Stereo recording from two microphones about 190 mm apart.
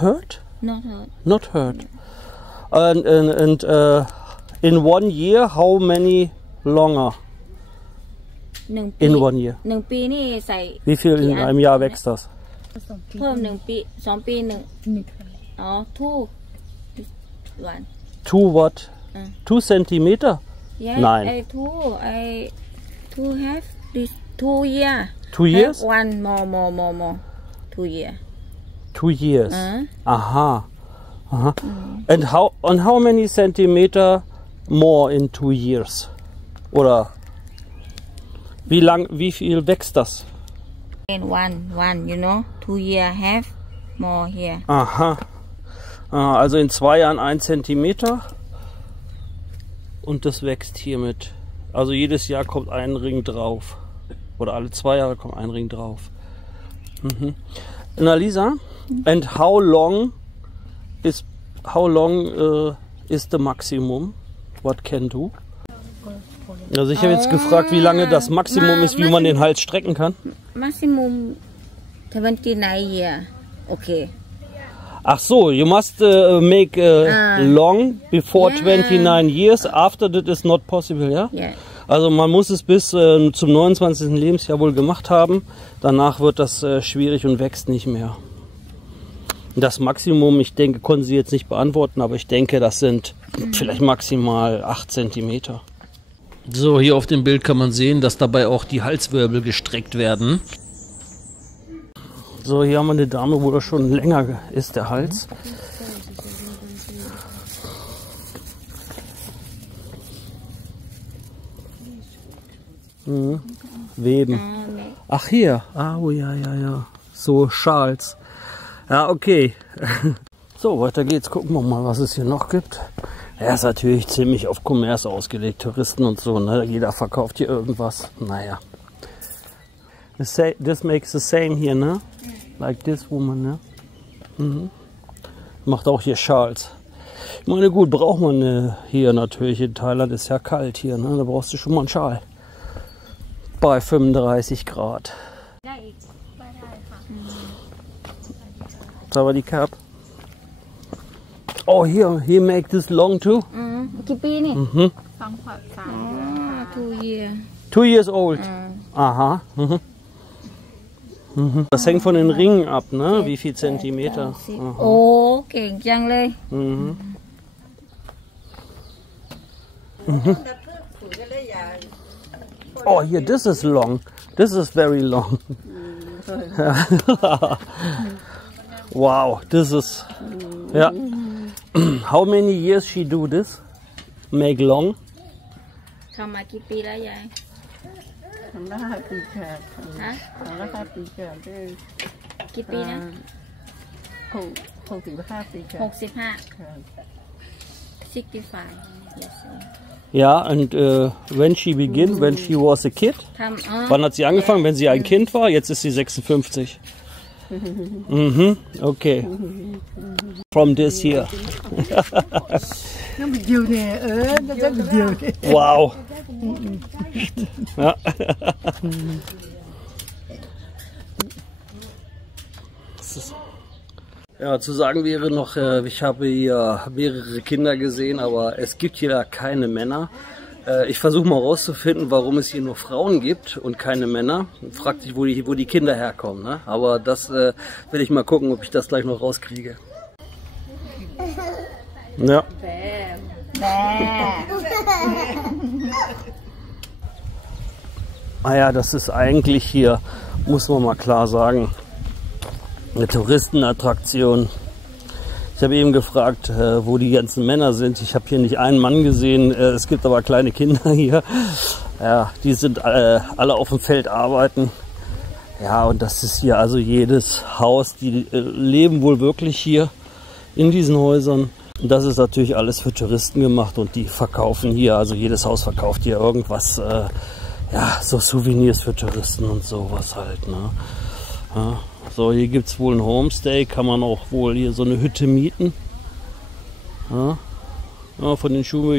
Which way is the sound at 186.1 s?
60° right (ahead or behind).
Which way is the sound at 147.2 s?
15° left (ahead or behind).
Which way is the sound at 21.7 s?
60° right (ahead or behind).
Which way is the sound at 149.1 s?
15° left (ahead or behind).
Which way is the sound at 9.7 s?
65° right (ahead or behind).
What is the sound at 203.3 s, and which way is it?
Speech, 60° right (ahead or behind).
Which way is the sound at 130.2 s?
5° left (ahead or behind).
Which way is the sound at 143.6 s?
Centre (ahead or behind).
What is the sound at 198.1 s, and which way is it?
Speech, 65° right (ahead or behind).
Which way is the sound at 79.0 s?
5° right (ahead or behind).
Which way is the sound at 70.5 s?
65° right (ahead or behind).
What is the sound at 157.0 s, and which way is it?
Speech, 50° right (ahead or behind).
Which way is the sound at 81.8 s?
Centre (ahead or behind).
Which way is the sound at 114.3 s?
60° right (ahead or behind).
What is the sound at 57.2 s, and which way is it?
Speech, 5° left (ahead or behind).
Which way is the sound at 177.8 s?
5° left (ahead or behind).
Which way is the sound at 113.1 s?
20° left (ahead or behind).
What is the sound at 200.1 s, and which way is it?
Speech, 10° right (ahead or behind).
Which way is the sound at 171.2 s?
70° left (ahead or behind).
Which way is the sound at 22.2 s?
60° right (ahead or behind).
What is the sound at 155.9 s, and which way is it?
Livestock, 50° right (ahead or behind).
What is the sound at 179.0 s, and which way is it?
Speech, 5° left (ahead or behind).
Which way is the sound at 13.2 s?
65° right (ahead or behind).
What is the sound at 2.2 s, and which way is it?
Speech, 10° left (ahead or behind).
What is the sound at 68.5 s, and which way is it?
A woman's voice, 55° right (ahead or behind).